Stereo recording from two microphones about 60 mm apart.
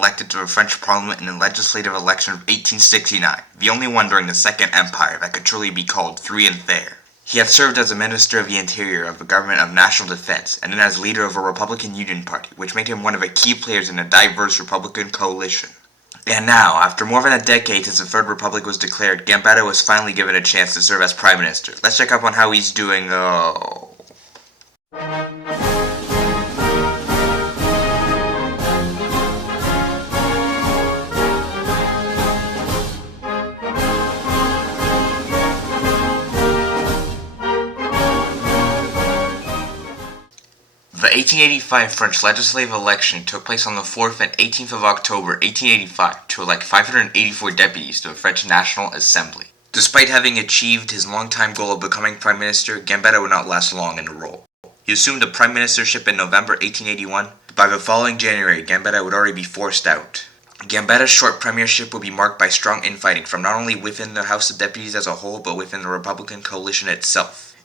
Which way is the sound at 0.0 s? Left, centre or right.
Left.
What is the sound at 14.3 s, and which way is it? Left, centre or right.
Speech, left.